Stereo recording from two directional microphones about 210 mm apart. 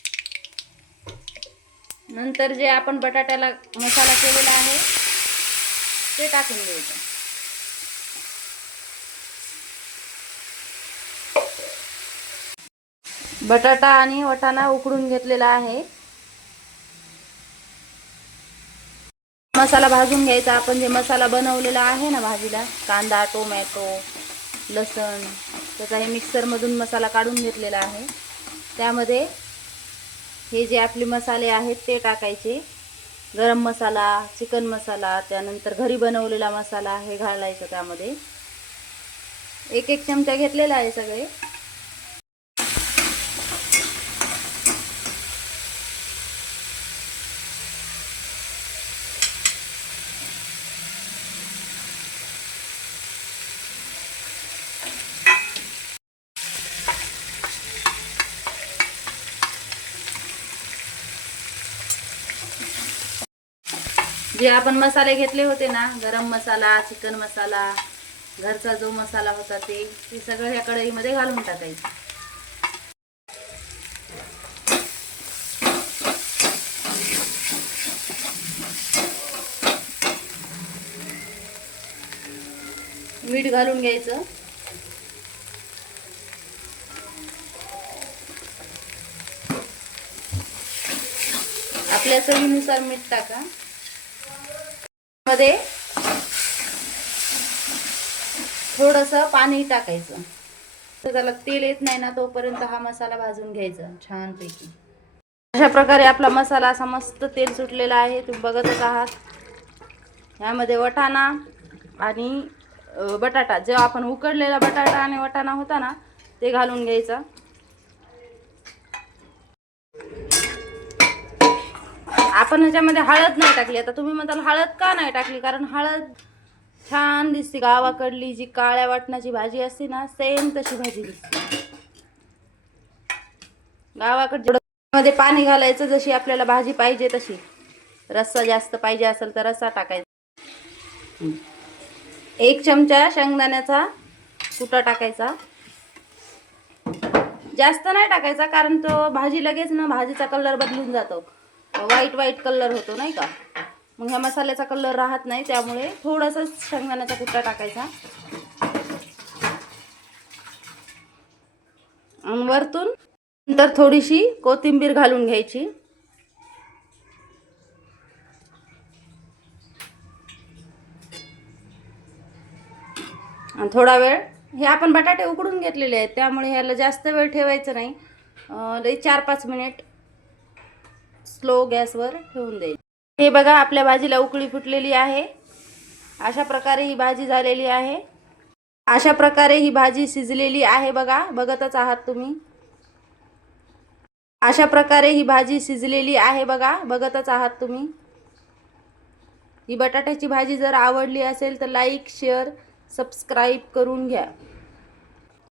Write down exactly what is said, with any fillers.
नंतर जे आपण बटाट्याला मसाला केलेला आहे ते टाकून द्यायचं. बटाटा आणि वाटाणा उकडून घेतलेला आहे. मसाला भाजून घ्यायचा. आपण जे मसाला बनवलेला आहे ना भाजीला, कांदा, टोमॅटो, लसण, त्याचा हे मिक्सरमधून मसाला काढून घेतलेला आहे. त्यामध्ये हे जे आपले मसाले आहेत ते टाकायचे. गरम मसाला, चिकन मसाला, त्यानंतर घरी बनवलेला मसाला हे घालायचं. त्यामध्ये एक एक चमचा घेतलेला आहे सगळे. जे आपण मसाले घेतले होते ना, गरम मसाला, चिकन मसाला, घरचा जो मसाला होता ते ते सगळं ह्या कढईमध्ये घालून टाकायचं. मीठ घालून घ्यायचं. आपल्या चवीनुसार मीठ टाका. मध्ये थोडंसं पाणी टाकायचं. तर त्याला तेल येत नाही ना तोपर्यंत हा मसाला भाजून घ्यायचा छानपैकी. अशा प्रकारे आपला मसाला असा मस्त तेल सुटलेला आहे, तुम्ही बघतच आहात. यामध्ये वाटाणा आणि बटाटा, जो आपण उकडलेला बटाटा आणि वाटाणा होता ना ते घालून घ्यायचा. आपण ह्याच्यामध्ये हळद नाही टाकली. आता तुम्ही म्हणाल हळद का नाही टाकली, कारण हळद छान दिसते. गावाकडली जी काळ्या वाटणाची भाजी असते ना, सेम तशी भाजी दिसते गावाकडे. मध्ये पाणी घालायचं जशी आपल्याला भाजी पाहिजे तशी. रस्सा जास्त पाहिजे असेल तर रस्सा टाकायचा. एक चमचा शेंगदाण्याचा कुटा टाकायचा. जास्त नाही टाकायचा, कारण तो भाजी लगेच ना भाजीचा कलर बदलून जातो, व्हाईट व्हाईट कलर होतो नाही का. मग ह्या मसाल्याचा कलर राहत नाही, त्यामुळे थोडासा शेंगदाण्याचा कुटा टाकायचा. आणि वरतून नंतर थोडीशी कोथिंबीर घालून घ्यायची. आणि थोडा वेळ, हे आपण बटाटे उकडून घेतलेले आहेत त्यामुळे ह्याला जास्त वेळ ठेवायचं नाही. लई चार पाच मिनिट स्लो गॅसवर ठेवून द्यायची. हे बघा आपल्या भाजीला उकळी फुटलेली आहे. अशा प्रकारे ही भाजी झालेली आहे. अशा प्रकारे ही भाजी शिजलेली आहे बघा, बघतच आहात तुम्ही. अशा प्रकारे ही भाजी शिजलेली आहे बघा, बघतच आहात तुम्ही. ही बटाट्याची भाजी जर आवडली असेल तर लाईक, शेअर, सबस्क्राईब करून घ्या.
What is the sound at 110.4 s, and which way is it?
A woman's voice, 10° right (ahead or behind).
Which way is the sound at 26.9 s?
10° right (ahead or behind).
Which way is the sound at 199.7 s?
20° right (ahead or behind).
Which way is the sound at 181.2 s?
15° right (ahead or behind).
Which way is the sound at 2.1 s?
30° right (ahead or behind).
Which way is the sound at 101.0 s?
35° right (ahead or behind).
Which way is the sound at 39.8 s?
15° right (ahead or behind).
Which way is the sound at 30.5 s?
15° right (ahead or behind).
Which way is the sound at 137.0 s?
10° right (ahead or behind).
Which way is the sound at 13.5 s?
20° right (ahead or behind).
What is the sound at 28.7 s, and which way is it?
Speech, 15° right (ahead or behind).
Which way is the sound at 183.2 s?
10° right (ahead or behind).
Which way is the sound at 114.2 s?
5° right (ahead or behind).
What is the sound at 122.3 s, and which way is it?
Speech, 5° right (ahead or behind).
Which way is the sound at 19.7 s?
15° right (ahead or behind).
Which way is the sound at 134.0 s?
10° right (ahead or behind).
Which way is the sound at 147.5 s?
10° right (ahead or behind).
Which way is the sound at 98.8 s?
35° right (ahead or behind).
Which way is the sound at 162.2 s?
15° right (ahead or behind).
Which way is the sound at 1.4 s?
5° right (ahead or behind).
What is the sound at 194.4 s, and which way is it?
A woman's voice, 15° right (ahead or behind).